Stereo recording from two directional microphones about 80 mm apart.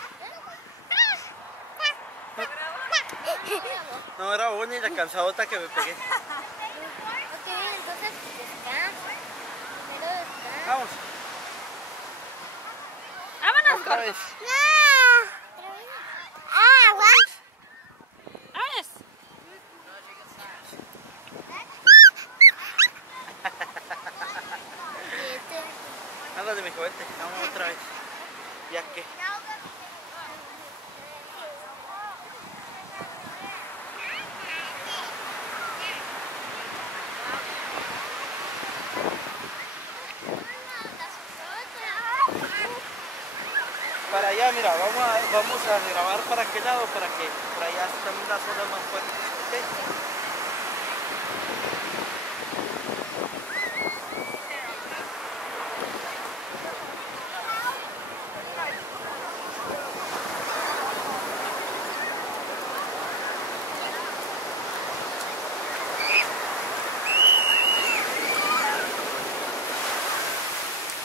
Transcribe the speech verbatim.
No grabo ni la cansadota que me pegué. Ok, entonces descansa. Primero descansa. Vamos. Vámonos, otra vez. No. Ah, what? Vámonos. Ándale, mi juguete. Vamos otra vez. Ya que. Para allá, mira, vamos a, vamos a grabar para aquel lado, para que por allá están las olas más fuertes, ¿ok?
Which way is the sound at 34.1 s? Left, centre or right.
Centre.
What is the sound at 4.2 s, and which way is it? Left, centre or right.
Speech, centre.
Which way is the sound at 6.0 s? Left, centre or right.
Left.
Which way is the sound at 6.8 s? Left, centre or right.
Left.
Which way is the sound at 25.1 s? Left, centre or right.
Centre.